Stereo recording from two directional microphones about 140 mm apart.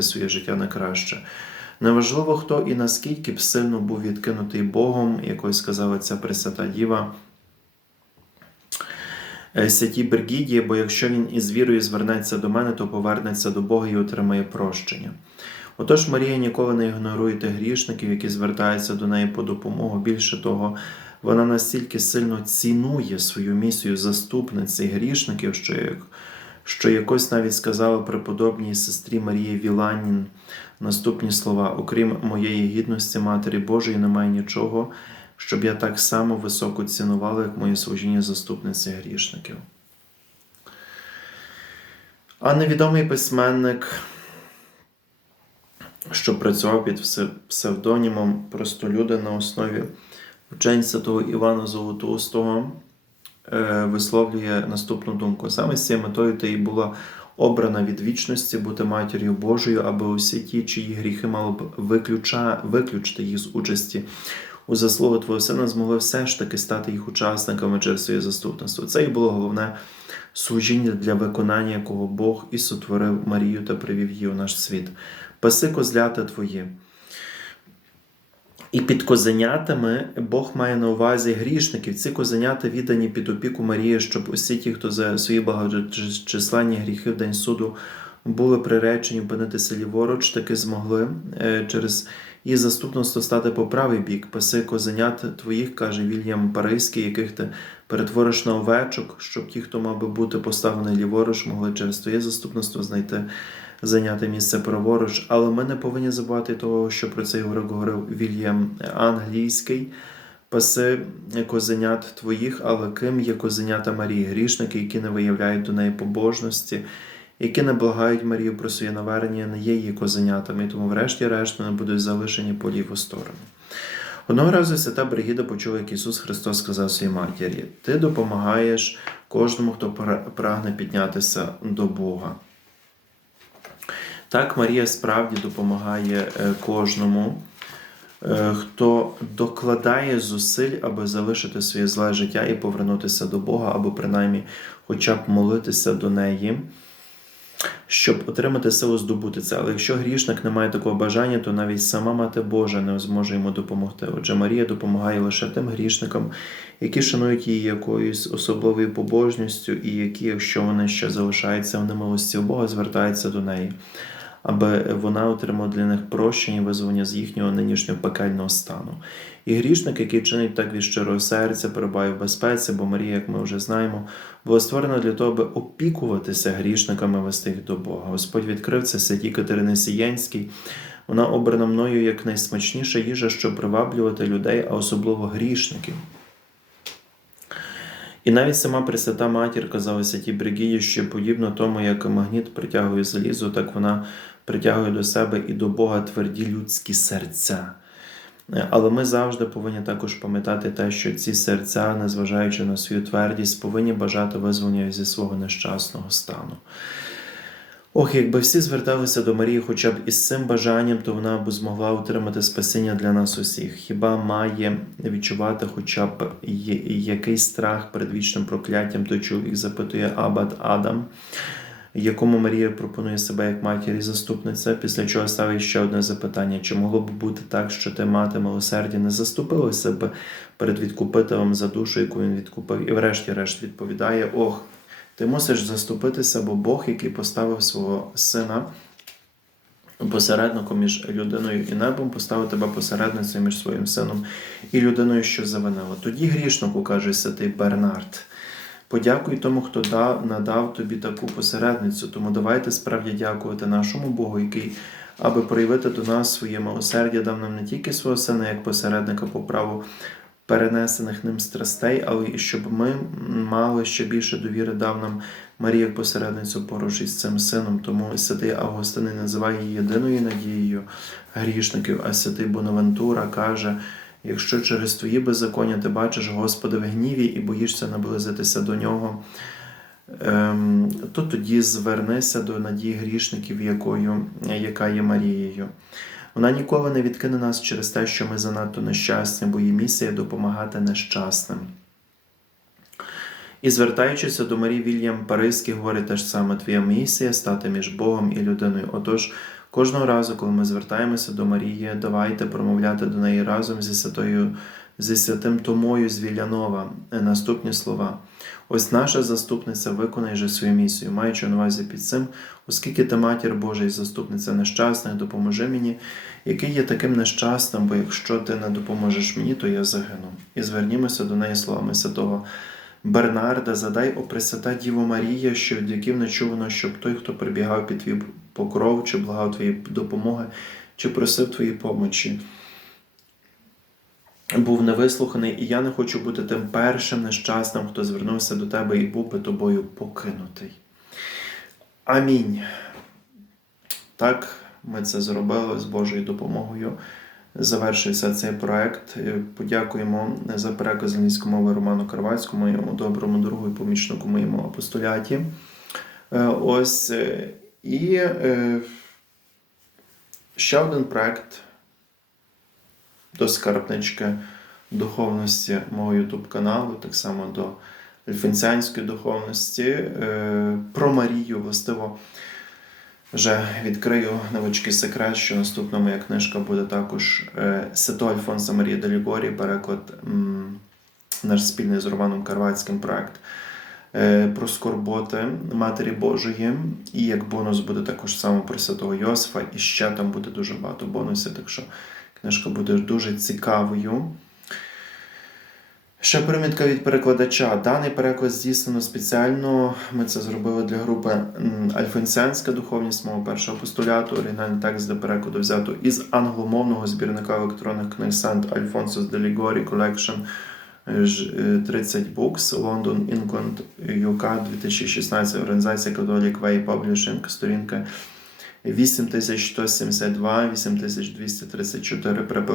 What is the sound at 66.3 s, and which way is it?
Speech, 15° right (ahead or behind).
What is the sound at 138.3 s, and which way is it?
Speech, 30° left (ahead or behind).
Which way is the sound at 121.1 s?
35° left (ahead or behind).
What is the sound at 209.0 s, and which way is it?
Speech, 15° right (ahead or behind).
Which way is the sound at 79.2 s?
15° right (ahead or behind).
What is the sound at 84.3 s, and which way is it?
Speech, 30° left (ahead or behind).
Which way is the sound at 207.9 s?
15° right (ahead or behind).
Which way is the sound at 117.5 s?
30° left (ahead or behind).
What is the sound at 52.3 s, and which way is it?
Speech, 35° left (ahead or behind).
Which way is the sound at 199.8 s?
15° right (ahead or behind).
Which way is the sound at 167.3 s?
35° left (ahead or behind).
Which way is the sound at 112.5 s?
30° left (ahead or behind).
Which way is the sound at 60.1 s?
15° right (ahead or behind).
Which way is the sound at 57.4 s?
35° left (ahead or behind).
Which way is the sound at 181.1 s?
35° left (ahead or behind).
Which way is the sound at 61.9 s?
15° right (ahead or behind).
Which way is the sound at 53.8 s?
30° left (ahead or behind).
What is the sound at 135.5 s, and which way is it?
Speech, 25° left (ahead or behind).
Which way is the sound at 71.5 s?
35° left (ahead or behind).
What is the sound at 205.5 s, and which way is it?
Speech, 15° right (ahead or behind).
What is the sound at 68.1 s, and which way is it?
Speech, 30° left (ahead or behind).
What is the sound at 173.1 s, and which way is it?
Speech, 15° right (ahead or behind).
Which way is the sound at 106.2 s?
30° left (ahead or behind).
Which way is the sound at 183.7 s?
40° left (ahead or behind).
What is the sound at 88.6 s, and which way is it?
Speech, 30° left (ahead or behind).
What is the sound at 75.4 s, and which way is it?
Speech, 15° right (ahead or behind).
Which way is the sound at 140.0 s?
15° right (ahead or behind).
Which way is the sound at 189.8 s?
15° right (ahead or behind).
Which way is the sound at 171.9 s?
30° left (ahead or behind).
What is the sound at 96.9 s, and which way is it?
Speech, 30° left (ahead or behind).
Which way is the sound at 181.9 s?
10° right (ahead or behind).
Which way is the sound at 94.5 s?
30° left (ahead or behind).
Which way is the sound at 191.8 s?
15° right (ahead or behind).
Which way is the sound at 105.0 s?
15° right (ahead or behind).